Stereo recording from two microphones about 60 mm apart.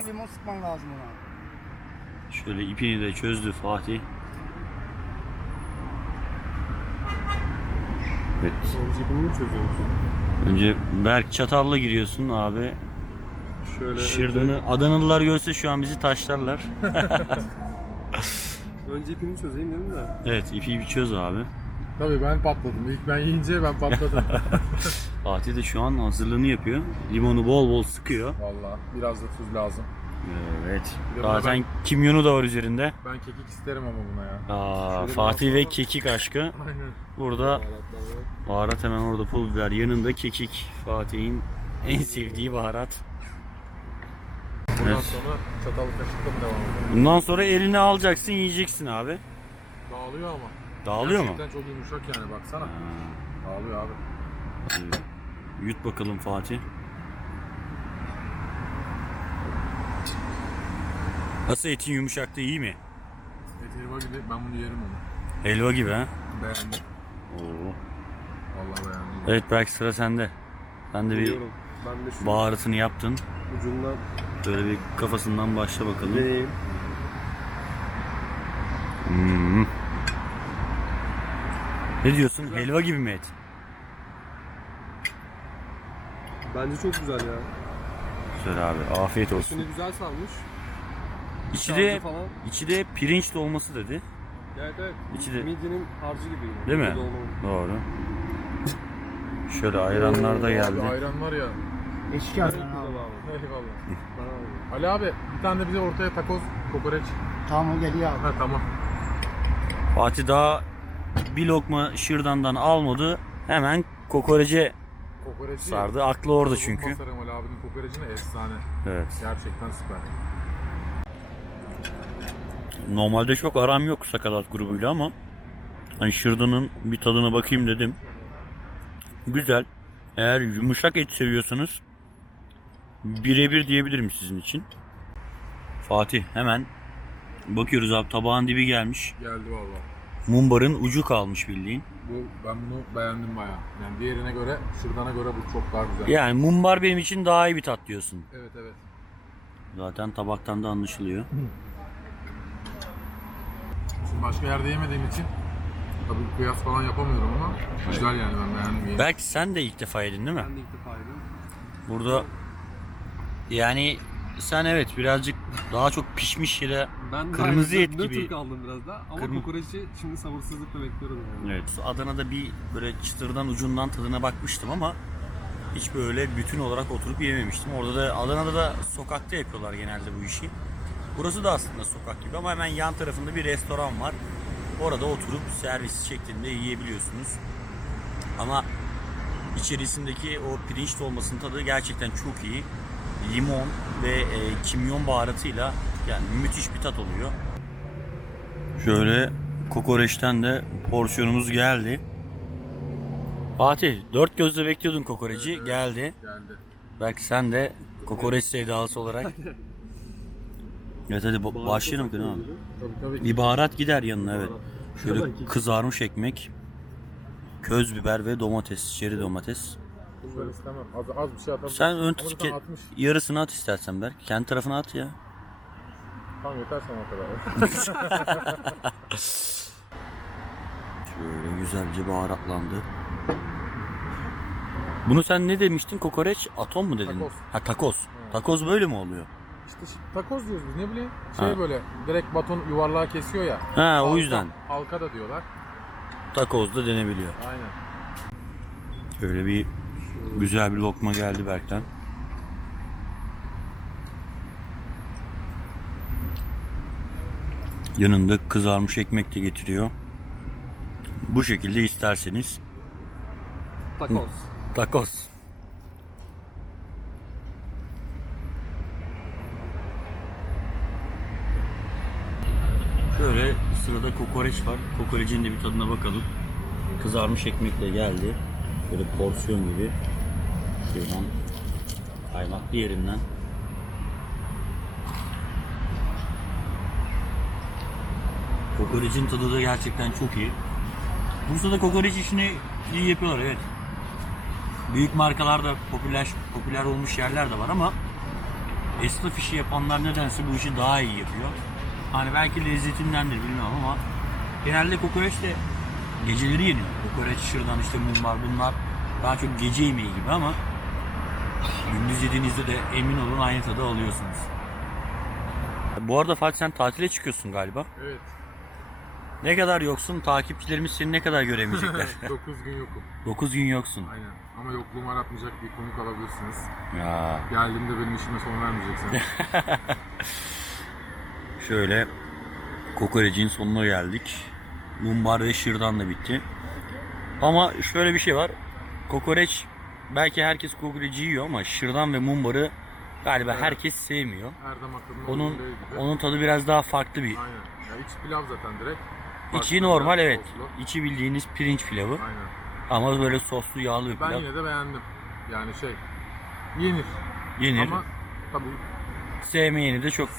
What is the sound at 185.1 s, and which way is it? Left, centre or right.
Speech, centre.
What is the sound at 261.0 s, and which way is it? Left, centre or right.
Speech, centre.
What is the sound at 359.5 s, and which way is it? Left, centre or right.
Speech, right.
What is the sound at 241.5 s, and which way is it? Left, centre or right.
Speech, centre.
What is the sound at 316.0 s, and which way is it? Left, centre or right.
Speech, centre.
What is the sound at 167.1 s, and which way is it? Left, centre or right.
Speech, centre.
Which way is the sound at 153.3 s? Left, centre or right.
Centre.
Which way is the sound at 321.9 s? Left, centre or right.
Centre.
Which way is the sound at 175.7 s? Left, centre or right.
Centre.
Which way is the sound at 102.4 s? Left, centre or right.
Right.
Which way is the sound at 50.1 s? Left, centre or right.
Left.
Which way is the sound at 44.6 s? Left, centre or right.
Centre.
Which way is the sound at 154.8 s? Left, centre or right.
Centre.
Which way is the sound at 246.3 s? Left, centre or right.
Centre.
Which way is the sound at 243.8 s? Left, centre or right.
Right.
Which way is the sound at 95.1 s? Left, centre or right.
Centre.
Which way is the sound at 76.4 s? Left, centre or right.
Centre.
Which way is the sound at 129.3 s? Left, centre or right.
Right.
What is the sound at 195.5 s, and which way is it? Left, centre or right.
Speech, right.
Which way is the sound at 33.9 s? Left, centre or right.
Right.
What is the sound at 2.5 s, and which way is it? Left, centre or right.
A man's voice, centre.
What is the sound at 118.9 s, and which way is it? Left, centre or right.
Speech, centre.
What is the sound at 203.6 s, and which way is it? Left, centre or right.
A man's voice, right.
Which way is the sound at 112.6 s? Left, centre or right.
Centre.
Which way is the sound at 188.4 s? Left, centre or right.
Centre.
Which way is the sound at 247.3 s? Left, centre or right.
Centre.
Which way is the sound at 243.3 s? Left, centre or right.
Centre.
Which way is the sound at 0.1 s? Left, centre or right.
Centre.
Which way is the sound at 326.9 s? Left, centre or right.
Centre.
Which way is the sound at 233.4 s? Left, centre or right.
Centre.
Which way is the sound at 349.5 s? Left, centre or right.
Right.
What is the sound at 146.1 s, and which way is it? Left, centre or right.
Speech, centre.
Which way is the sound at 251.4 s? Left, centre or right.
Centre.